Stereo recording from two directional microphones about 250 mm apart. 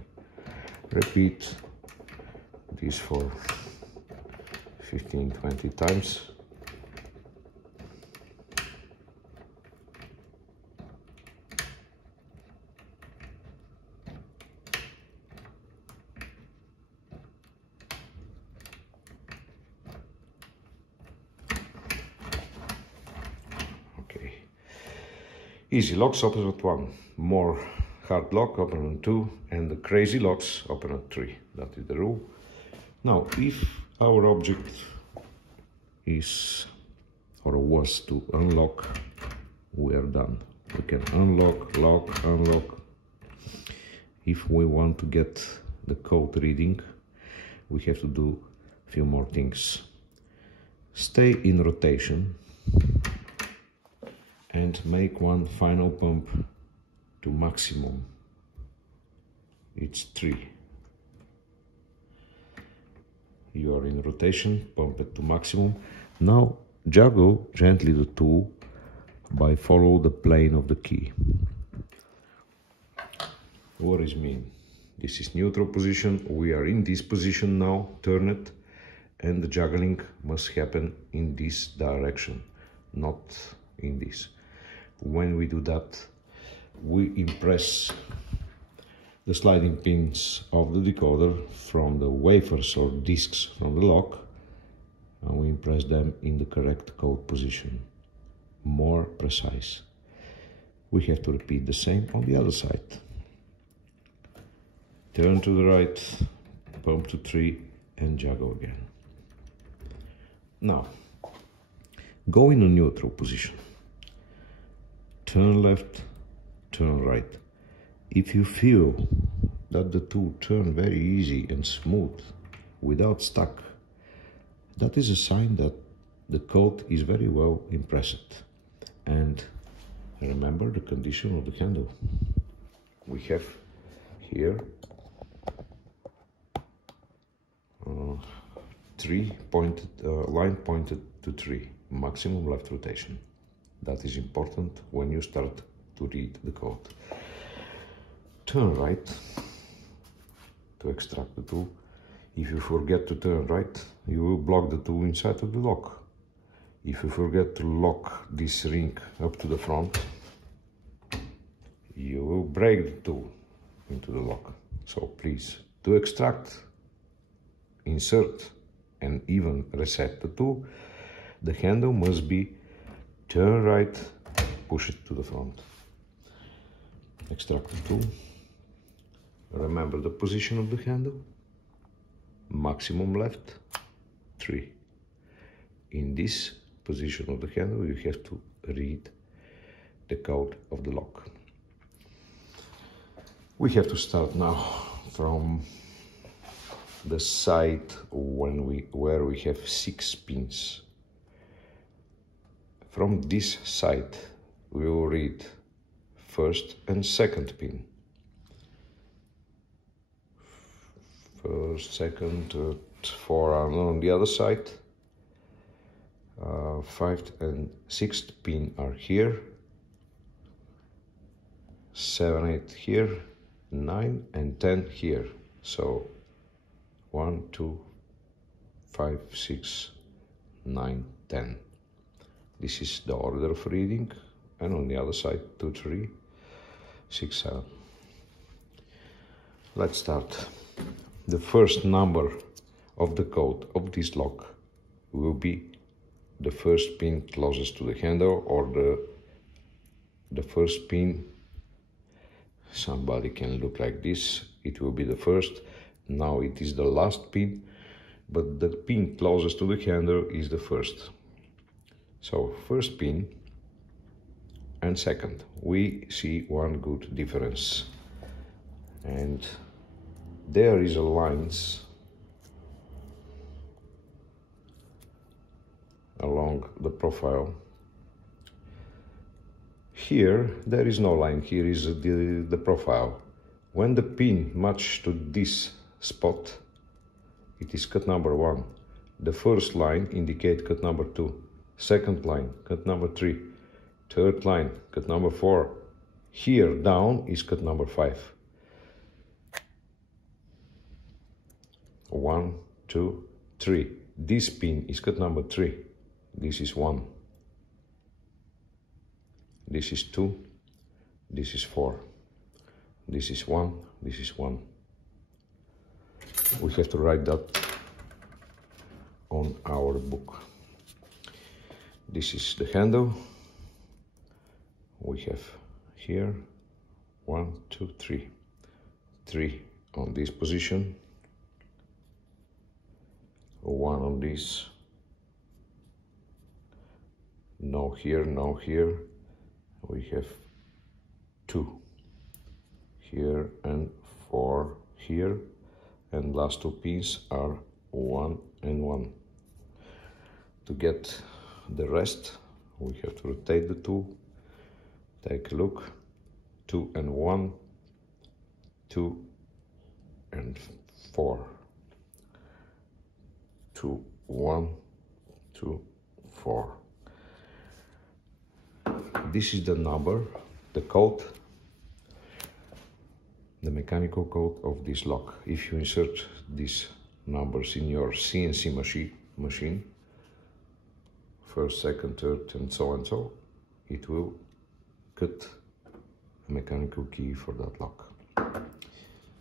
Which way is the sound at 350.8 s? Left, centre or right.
Centre.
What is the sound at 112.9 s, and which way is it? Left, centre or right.
Speech, right.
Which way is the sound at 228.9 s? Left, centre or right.
Centre.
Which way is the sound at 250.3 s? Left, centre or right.
Centre.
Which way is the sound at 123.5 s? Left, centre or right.
Right.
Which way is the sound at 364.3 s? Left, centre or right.
Centre.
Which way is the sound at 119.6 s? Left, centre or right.
Centre.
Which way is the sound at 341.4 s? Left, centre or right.
Centre.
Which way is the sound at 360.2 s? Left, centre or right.
Centre.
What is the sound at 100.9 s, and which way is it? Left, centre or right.
Speech, right.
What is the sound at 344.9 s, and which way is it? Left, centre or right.
Speech, centre.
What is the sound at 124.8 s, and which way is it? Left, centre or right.
Speech, right.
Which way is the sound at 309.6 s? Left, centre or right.
Centre.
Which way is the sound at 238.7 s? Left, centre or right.
Centre.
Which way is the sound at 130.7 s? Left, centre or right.
Right.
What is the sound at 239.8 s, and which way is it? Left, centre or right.
Speech, centre.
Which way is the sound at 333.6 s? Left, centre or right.
Centre.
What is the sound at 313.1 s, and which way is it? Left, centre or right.
Speech, centre.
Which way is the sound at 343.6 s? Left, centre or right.
Centre.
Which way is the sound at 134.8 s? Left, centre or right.
Centre.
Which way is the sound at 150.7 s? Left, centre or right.
Centre.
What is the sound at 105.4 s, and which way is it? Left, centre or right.
Speech, right.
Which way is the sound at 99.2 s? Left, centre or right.
Right.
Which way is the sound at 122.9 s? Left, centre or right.
Right.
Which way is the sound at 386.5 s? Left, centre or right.
Centre.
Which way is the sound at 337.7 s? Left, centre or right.
Centre.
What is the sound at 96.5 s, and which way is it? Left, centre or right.
Speech, right.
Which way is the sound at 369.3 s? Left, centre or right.
Centre.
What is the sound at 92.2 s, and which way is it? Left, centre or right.
Speech, right.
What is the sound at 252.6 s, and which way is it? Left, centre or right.
Speech, centre.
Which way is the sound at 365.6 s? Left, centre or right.
Centre.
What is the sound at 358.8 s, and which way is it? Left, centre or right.
Speech, centre.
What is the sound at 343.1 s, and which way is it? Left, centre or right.
Speech, centre.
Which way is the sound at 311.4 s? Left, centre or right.
Centre.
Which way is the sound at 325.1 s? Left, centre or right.
Centre.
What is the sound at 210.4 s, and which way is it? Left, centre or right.
Speech, centre.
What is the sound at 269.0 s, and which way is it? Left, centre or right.
Speech, centre.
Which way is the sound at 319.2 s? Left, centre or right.
Centre.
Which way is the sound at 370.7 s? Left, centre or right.
Centre.